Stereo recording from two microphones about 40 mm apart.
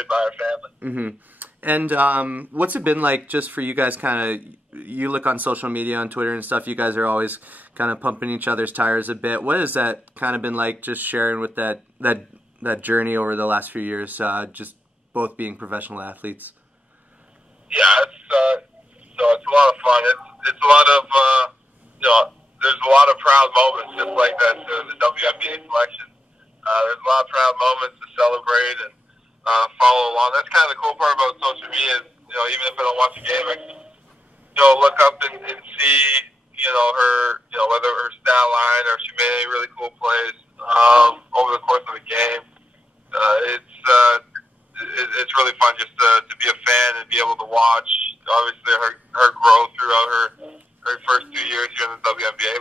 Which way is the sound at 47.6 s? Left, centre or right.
Right.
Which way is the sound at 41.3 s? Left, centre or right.
Right.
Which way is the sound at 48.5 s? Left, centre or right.
Right.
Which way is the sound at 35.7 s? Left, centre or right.
Right.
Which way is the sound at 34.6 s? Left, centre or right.
Right.